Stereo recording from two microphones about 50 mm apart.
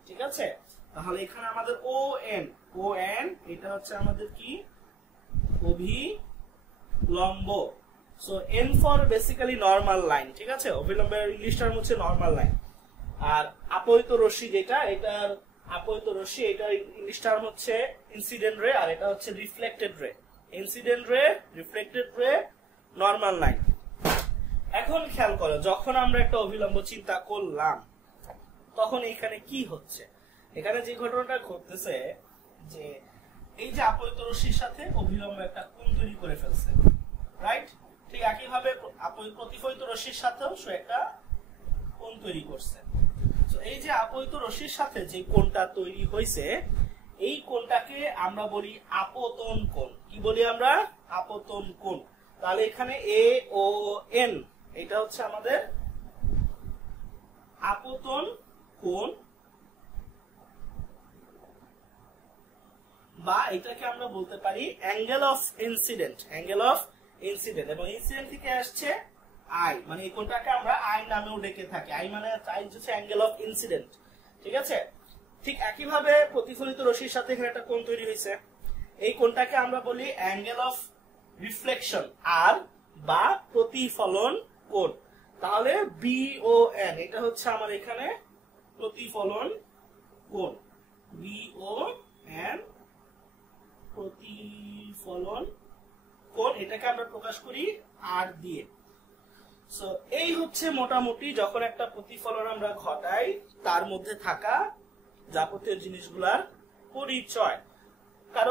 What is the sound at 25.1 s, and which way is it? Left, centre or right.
Speech, right.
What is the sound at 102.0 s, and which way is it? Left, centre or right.
A man's voice, centre.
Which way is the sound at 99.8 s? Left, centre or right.
Right.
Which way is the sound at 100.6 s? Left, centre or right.
Right.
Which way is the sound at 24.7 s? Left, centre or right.
Right.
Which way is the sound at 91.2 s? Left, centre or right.
Right.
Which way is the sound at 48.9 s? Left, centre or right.
Centre.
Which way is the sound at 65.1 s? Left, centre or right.
Right.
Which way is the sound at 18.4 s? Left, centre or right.
Right.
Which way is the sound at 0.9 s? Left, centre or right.
Right.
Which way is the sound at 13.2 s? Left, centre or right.
Right.